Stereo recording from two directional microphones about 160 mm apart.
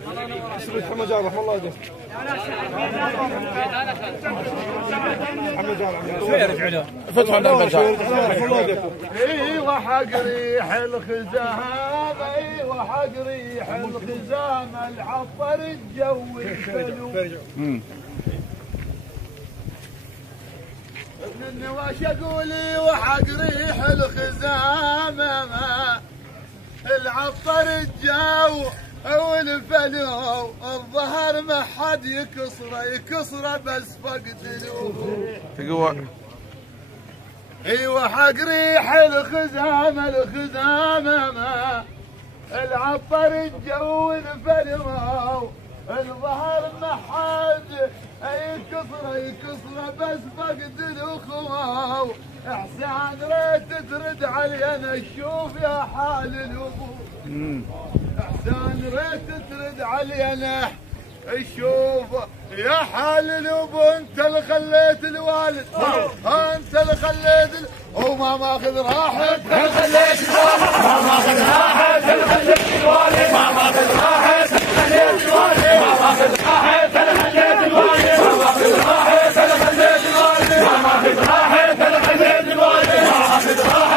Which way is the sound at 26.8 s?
25° left (ahead or behind).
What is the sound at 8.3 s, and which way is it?
A man's voice, 55° left (ahead or behind).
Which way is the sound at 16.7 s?
50° left (ahead or behind).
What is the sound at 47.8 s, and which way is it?
Speech, 30° left (ahead or behind).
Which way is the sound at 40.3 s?
30° left (ahead or behind).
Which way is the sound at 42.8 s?
25° left (ahead or behind).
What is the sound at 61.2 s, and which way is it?
Speech, 10° left (ahead or behind).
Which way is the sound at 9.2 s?
Centre (ahead or behind).